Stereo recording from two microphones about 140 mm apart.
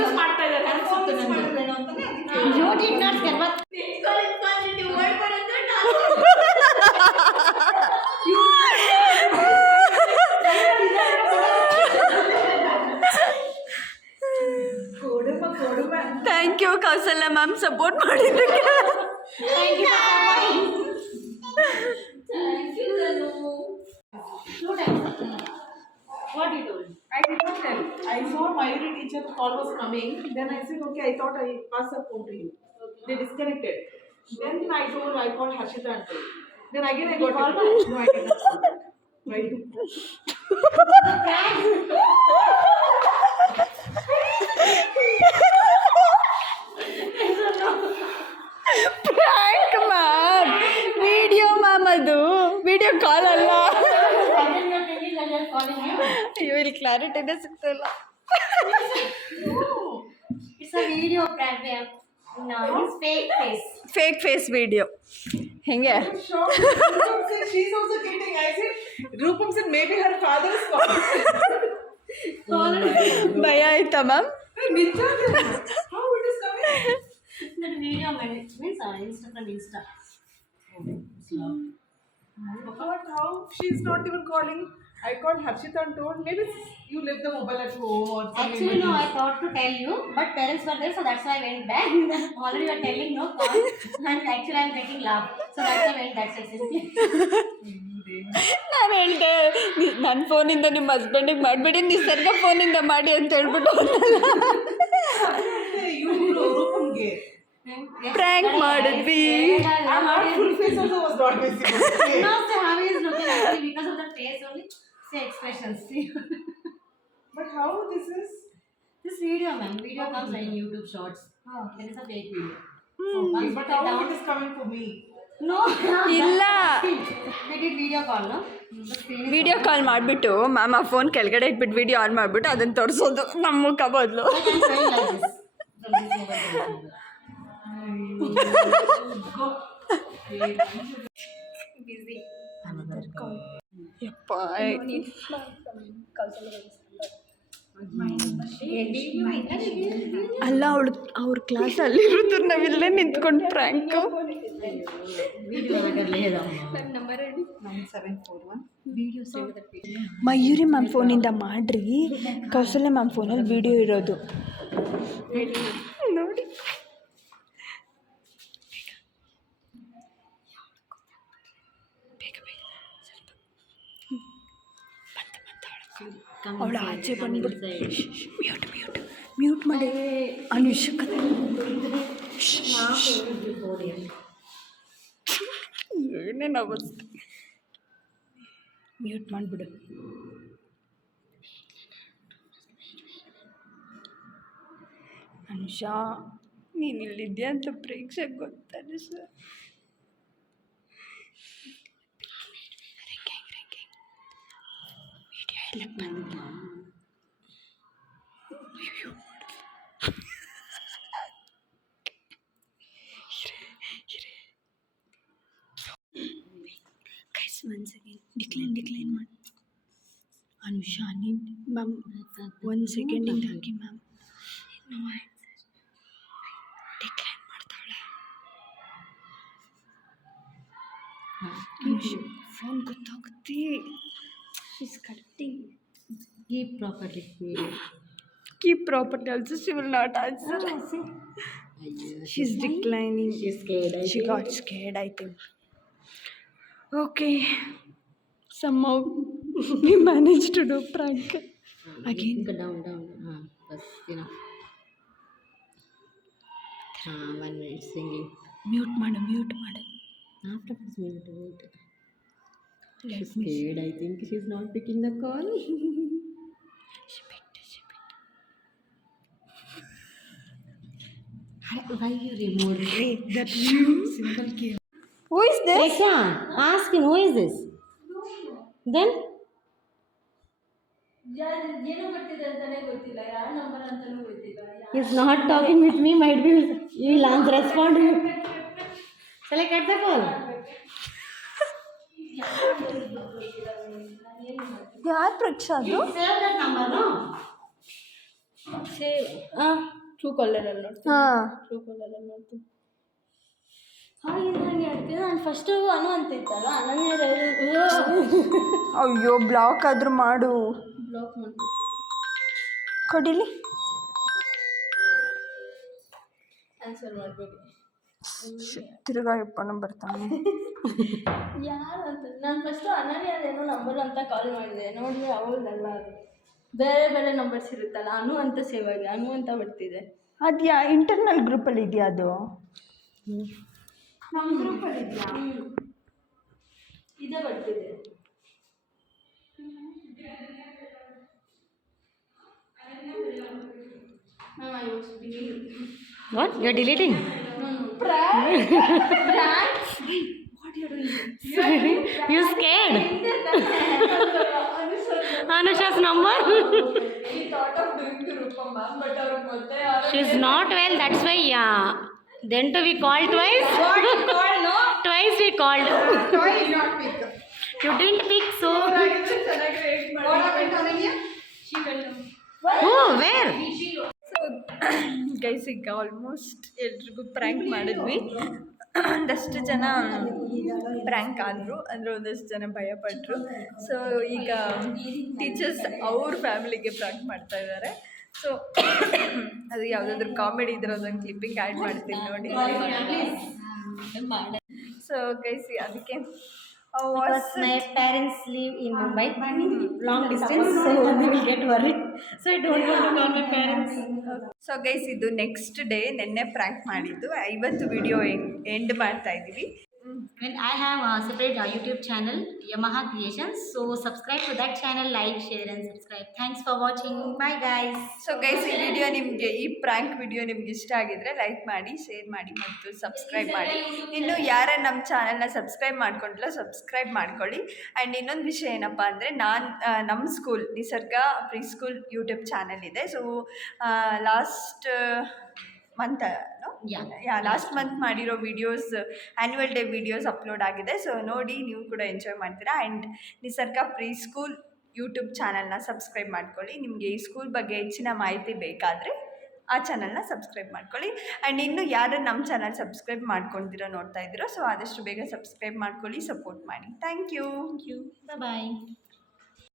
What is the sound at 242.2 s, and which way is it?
A man's voice, 10° left (ahead or behind).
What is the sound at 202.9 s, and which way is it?
Whispering, 5° left (ahead or behind).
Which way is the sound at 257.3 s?
25° right (ahead or behind).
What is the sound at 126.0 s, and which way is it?
A woman's voice, 35° left (ahead or behind).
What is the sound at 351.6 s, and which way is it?
A woman's voice, 20° left (ahead or behind).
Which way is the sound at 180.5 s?
10° left (ahead or behind).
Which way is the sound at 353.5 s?
45° left (ahead or behind).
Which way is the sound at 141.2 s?
65° left (ahead or behind).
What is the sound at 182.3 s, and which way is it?
A woman's voice, 25° left (ahead or behind).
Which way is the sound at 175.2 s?
10° left (ahead or behind).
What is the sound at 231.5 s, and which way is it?
Speech, centre (ahead or behind).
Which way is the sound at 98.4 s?
35° left (ahead or behind).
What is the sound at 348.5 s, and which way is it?
A woman's voice, 15° left (ahead or behind).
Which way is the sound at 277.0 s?
45° right (ahead or behind).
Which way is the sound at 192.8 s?
30° left (ahead or behind).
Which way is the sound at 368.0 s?
15° left (ahead or behind).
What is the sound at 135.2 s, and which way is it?
Speech, 30° left (ahead or behind).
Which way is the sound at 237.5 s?
10° left (ahead or behind).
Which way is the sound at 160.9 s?
40° left (ahead or behind).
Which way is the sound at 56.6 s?
50° left (ahead or behind).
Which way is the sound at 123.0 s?
10° left (ahead or behind).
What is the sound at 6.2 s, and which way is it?
Snicker, centre (ahead or behind).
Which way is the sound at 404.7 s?
Centre (ahead or behind).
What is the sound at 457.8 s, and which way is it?
A woman's voice, 30° left (ahead or behind).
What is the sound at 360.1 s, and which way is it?
A woman's voice, 10° left (ahead or behind).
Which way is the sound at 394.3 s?
80° left.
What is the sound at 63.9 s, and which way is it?
A woman's voice, 5° left (ahead or behind).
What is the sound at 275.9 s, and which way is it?
A woman's voice, 40° right (ahead or behind).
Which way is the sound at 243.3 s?
10° right (ahead or behind).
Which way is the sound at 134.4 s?
40° left (ahead or behind).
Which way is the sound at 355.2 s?
10° left (ahead or behind).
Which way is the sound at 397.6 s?
30° left (ahead or behind).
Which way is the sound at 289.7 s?
55° right (ahead or behind).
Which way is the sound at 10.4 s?
5° left (ahead or behind).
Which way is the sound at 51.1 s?
65° left (ahead or behind).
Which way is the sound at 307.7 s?
5° right (ahead or behind).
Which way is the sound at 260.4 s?
25° right (ahead or behind).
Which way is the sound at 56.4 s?
25° left (ahead or behind).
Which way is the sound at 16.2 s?
Centre (ahead or behind).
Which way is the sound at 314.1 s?
30° left (ahead or behind).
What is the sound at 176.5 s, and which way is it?
Speech, 10° left (ahead or behind).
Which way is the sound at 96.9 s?
10° left (ahead or behind).